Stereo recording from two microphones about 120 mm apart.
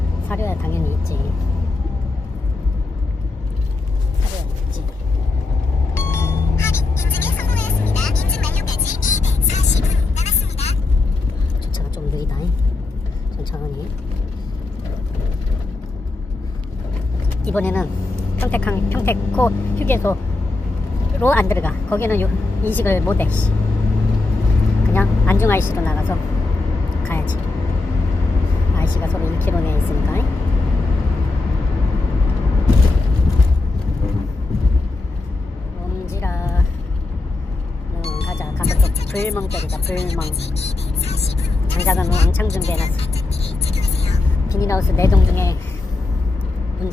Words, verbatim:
사료야 당연히 있지. 사료야 있지. 합의 인증에 성공하였습니다. 인증 만료까지 이백사십 분 남았습니다. 주차가 좀 느리다. 천천히. 이번에는 평택항, 평택호 휴게소로 안 들어가. 거기는 요, 인식을 못해. 그냥 안중 아이씨로 나가서 가야지. 아이씨가 서로 일 킬로미터 내에 있으니까. 옴지라. 응, 가자. 가서 또 불멍 때리자. 불멍. 장작은 왕창 준비해놨어. 비닐하우스 네 동 중에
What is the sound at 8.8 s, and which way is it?
Vehicle, 90° left.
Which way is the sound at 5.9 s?
20° left (ahead or behind).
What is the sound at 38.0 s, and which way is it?
Music, 55° left (ahead or behind).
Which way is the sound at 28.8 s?
15° left (ahead or behind).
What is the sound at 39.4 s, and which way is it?
Speech, 60° left (ahead or behind).